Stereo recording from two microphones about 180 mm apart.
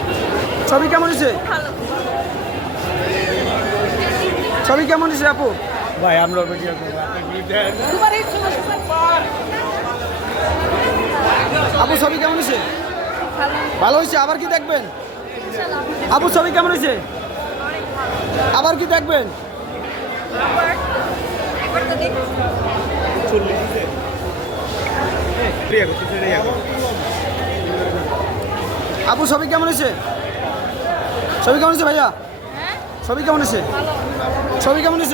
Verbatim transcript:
ছবি কেমন হয়েছে? ছবি কেমন হয়েছে আপু? ভাই আমরা ভিডিও আপু ছবি কেমন হয়েছে? ভালো হয়েছে। আবার কি দেখবেন? আপু ছবি কেমন হয়েছে? আবার কি দেখবেন? আপু ছবি কেমন হয়েছে? ছবি কেমন হয়েছে ভাইয়া? ছবি কেমন হয়েছে? ছবি কেমন হয়েছে?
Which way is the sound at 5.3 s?
5° right (ahead or behind).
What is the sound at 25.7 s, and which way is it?
Speech, 75° left (ahead or behind).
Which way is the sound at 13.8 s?
25° right (ahead or behind).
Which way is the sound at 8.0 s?
30° right (ahead or behind).